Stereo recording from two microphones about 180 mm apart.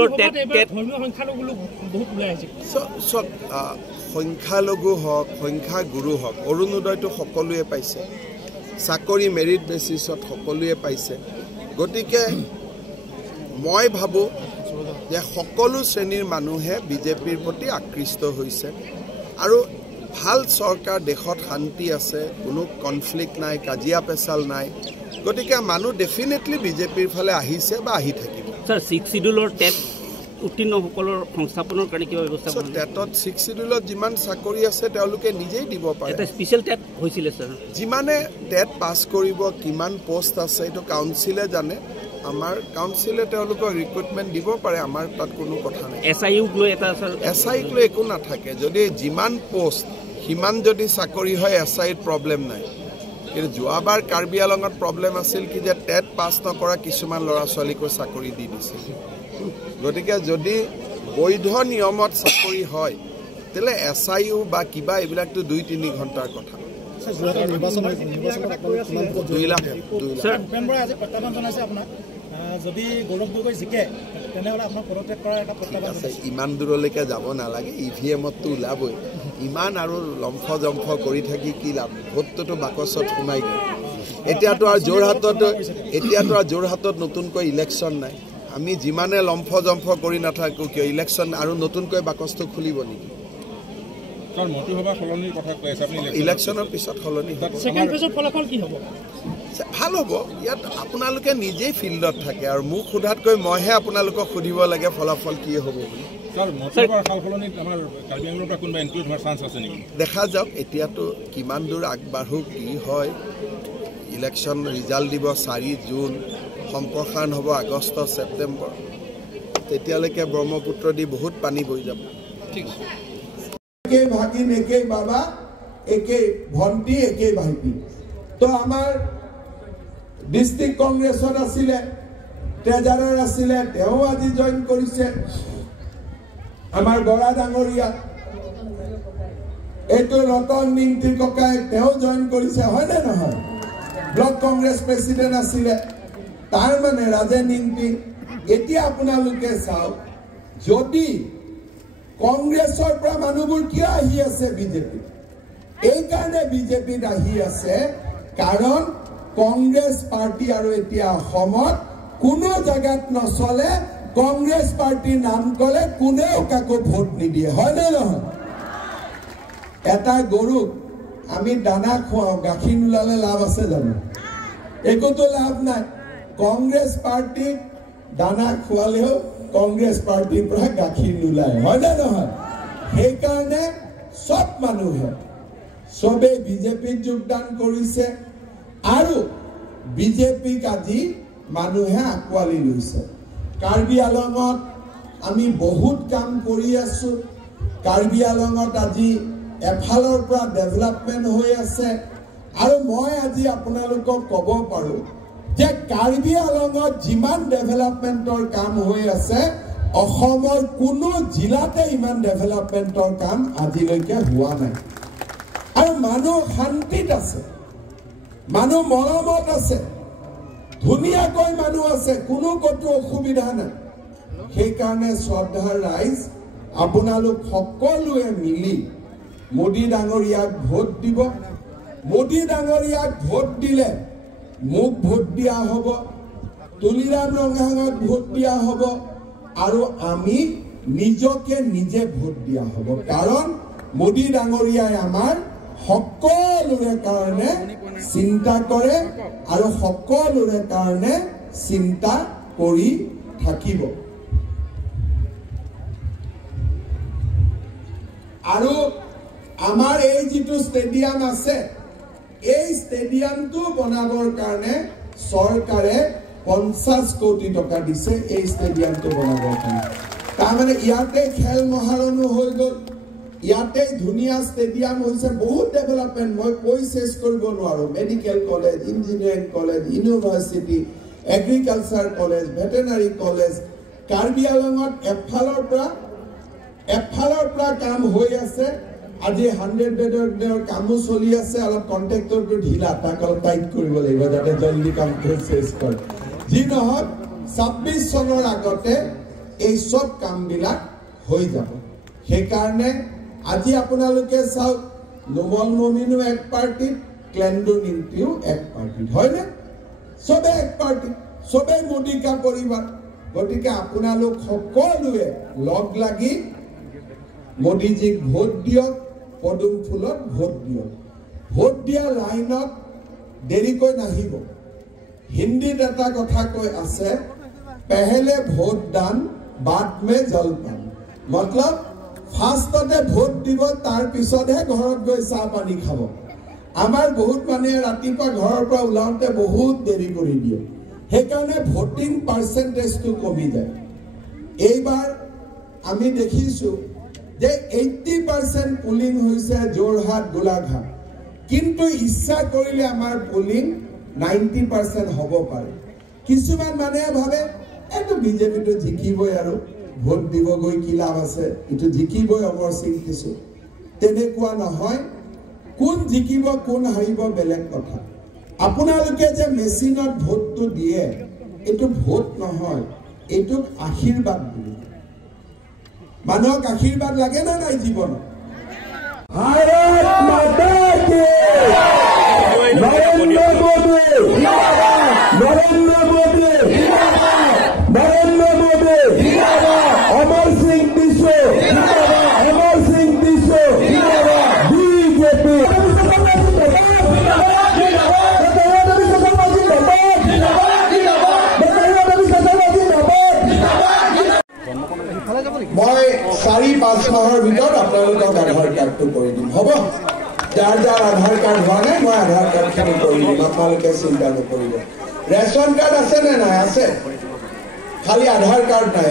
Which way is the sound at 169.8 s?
35° left (ahead or behind).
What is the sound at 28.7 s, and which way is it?
Speech, 10° right (ahead or behind).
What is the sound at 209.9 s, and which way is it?
A man's voice, 30° left (ahead or behind).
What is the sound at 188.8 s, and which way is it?
A man's voice, 35° left (ahead or behind).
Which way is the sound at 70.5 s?
60° left (ahead or behind).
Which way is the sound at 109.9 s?
15° left (ahead or behind).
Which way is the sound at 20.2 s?
15° left (ahead or behind).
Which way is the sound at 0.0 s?
15° right (ahead or behind).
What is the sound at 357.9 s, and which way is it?
Speech, 35° left (ahead or behind).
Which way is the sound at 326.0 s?
35° left (ahead or behind).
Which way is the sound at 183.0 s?
35° left (ahead or behind).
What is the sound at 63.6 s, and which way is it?
A man's voice, 15° left (ahead or behind).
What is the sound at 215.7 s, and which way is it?
A man's voice, 35° left (ahead or behind).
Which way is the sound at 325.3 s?
30° left (ahead or behind).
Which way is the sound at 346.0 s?
35° left (ahead or behind).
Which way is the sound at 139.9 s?
35° left (ahead or behind).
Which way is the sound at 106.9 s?
45° right (ahead or behind).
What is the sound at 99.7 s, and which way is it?
A man's voice, 15° left (ahead or behind).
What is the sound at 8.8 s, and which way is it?
A man's voice, 15° left (ahead or behind).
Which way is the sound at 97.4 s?
50° right (ahead or behind).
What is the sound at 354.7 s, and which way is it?
Speech, 35° left (ahead or behind).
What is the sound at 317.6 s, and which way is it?
Speech, 30° left (ahead or behind).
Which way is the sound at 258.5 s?
30° left (ahead or behind).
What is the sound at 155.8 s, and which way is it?
Speech, 30° left (ahead or behind).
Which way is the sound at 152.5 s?
35° left (ahead or behind).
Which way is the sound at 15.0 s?
15° left (ahead or behind).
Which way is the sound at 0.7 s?
50° right (ahead or behind).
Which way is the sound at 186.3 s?
35° left (ahead or behind).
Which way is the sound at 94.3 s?
50° right (ahead or behind).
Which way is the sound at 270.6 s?
30° left (ahead or behind).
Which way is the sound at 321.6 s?
30° left (ahead or behind).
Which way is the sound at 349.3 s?
35° left (ahead or behind).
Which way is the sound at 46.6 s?
10° right (ahead or behind).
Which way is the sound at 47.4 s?
10° left (ahead or behind).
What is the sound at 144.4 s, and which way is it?
Speech, 35° left (ahead or behind).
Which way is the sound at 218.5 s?
35° left (ahead or behind).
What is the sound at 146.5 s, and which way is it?
Speech, 35° left (ahead or behind).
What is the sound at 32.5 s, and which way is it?
Speech, 15° left (ahead or behind).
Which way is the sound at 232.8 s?
30° left (ahead or behind).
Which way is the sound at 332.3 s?
35° left (ahead or behind).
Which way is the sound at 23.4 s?
15° left (ahead or behind).